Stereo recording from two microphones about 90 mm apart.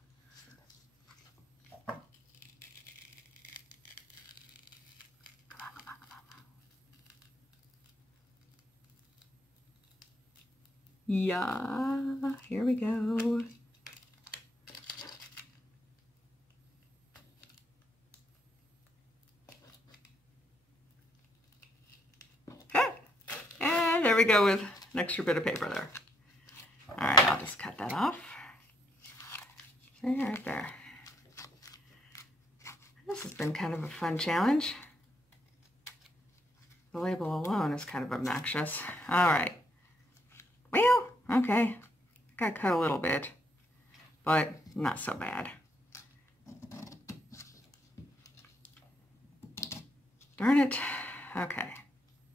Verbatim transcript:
Yeah, here we go. Okay, and there we go with an extra bit of paper there. All right, I'll just cut that off. See, right there. This has been kind of a fun challenge. The label alone is kind of obnoxious. All right. Well, okay, got cut a little bit, but not so bad. Darn it. Okay,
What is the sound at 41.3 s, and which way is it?
Speech, 20° left (ahead or behind).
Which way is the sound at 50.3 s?
10° left (ahead or behind).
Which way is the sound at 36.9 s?
5° left (ahead or behind).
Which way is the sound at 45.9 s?
30° left (ahead or behind).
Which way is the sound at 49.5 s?
30° left (ahead or behind).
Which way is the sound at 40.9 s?
5° left (ahead or behind).